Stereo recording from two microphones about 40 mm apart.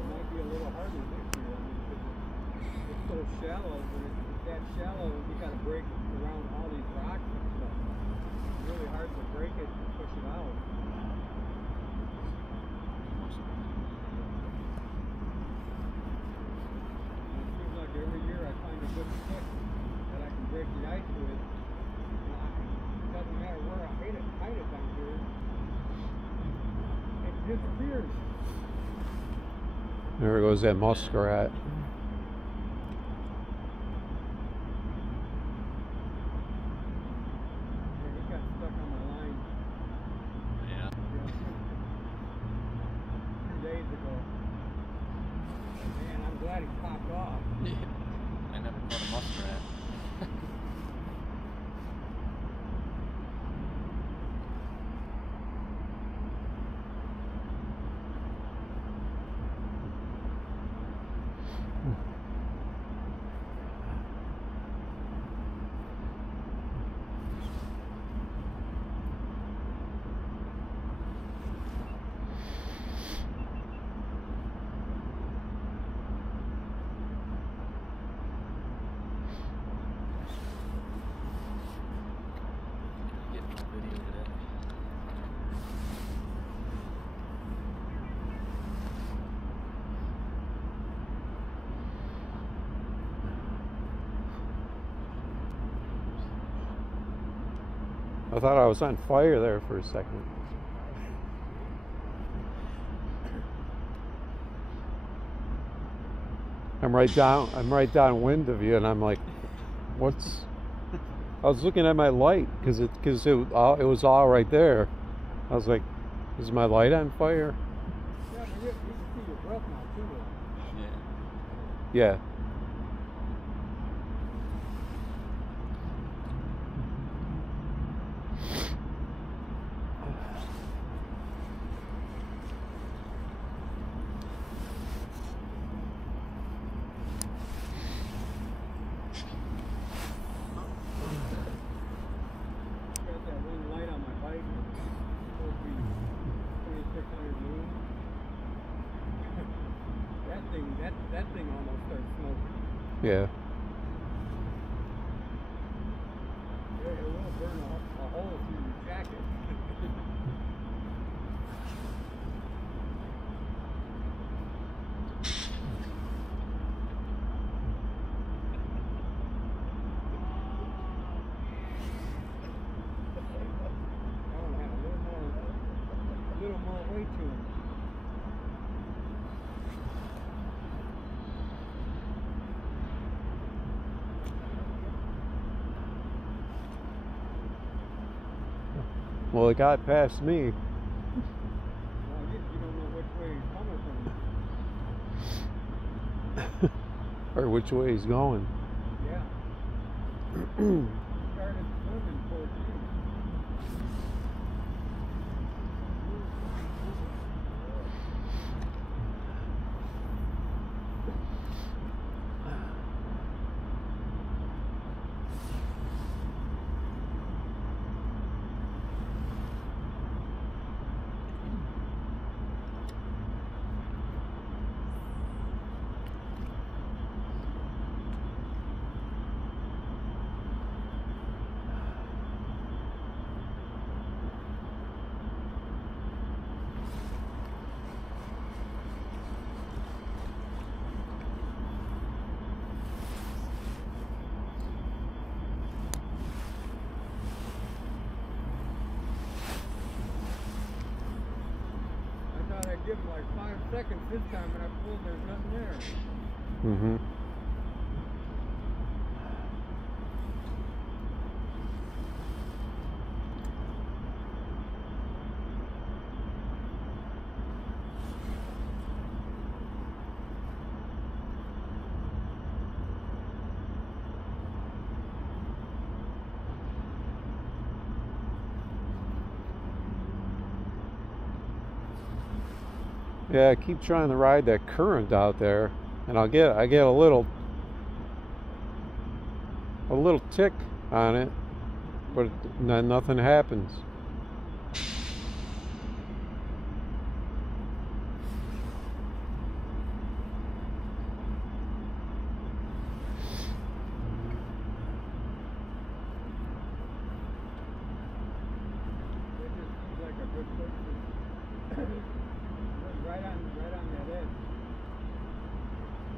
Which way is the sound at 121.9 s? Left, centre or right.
Right.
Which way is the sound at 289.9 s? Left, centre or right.
Right.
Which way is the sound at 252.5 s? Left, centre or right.
Centre.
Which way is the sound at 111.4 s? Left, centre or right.
Right.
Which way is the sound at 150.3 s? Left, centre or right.
Centre.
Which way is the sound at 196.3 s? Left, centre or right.
Right.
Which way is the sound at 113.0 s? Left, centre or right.
Right.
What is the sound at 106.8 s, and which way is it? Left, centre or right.
A man's voice, right.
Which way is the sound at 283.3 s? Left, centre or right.
Right.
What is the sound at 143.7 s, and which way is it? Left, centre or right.
Vehicle, centre.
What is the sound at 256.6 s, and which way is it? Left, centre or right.
Speech, centre.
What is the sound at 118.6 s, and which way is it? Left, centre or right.
Vehicle, centre.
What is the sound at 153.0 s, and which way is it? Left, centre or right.
Speech, right.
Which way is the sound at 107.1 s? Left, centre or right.
Centre.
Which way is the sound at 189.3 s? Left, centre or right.
Right.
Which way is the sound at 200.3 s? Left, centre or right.
Right.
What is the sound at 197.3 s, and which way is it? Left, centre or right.
Speech, right.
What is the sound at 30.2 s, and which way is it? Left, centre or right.
Speech, right.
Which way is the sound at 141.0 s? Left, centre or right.
Centre.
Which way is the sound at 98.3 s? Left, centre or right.
Right.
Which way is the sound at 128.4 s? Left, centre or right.
Right.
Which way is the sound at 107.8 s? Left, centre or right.
Right.